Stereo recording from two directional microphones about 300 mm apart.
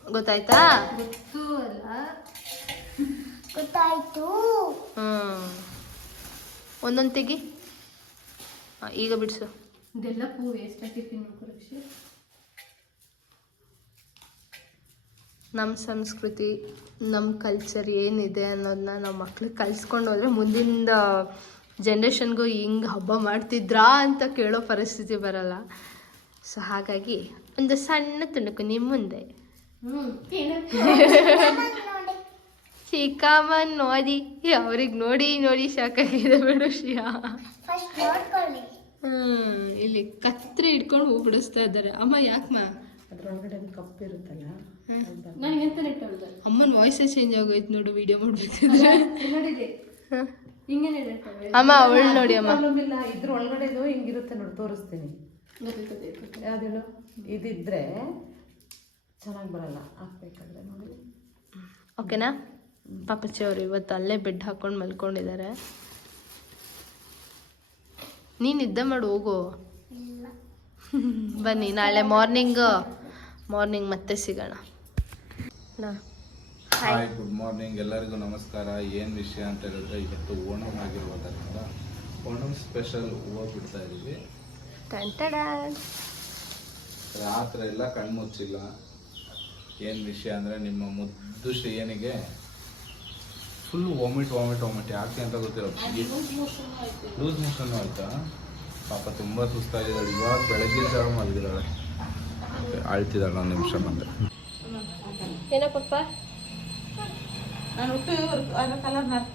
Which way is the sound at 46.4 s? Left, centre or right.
Left.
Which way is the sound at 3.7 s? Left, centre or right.
Centre.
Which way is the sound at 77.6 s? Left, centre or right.
Centre.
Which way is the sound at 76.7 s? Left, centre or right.
Centre.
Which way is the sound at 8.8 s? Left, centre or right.
Centre.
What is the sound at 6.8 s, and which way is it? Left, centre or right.
A woman's voice, centre.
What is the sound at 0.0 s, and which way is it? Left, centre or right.
A woman's voice, centre.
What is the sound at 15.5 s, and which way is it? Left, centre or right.
A woman's voice, centre.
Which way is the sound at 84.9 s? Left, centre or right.
Centre.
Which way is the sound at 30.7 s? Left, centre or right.
Centre.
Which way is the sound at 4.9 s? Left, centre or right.
Centre.